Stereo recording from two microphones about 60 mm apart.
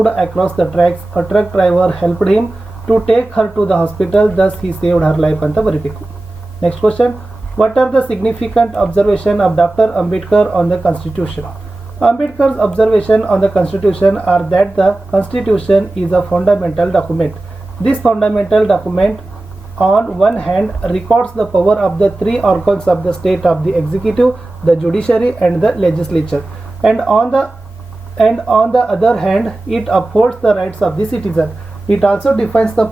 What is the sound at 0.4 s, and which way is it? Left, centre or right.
Speech, centre.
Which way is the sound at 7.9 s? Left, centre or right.
Centre.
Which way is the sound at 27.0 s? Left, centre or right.
Centre.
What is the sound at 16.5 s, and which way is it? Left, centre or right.
Speech, centre.